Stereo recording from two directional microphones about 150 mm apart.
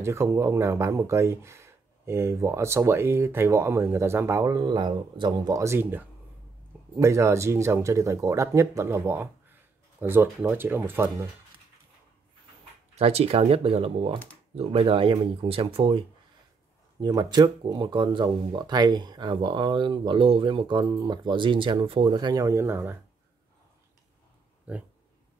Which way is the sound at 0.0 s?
20° right (ahead or behind).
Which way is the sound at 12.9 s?
45° right (ahead or behind).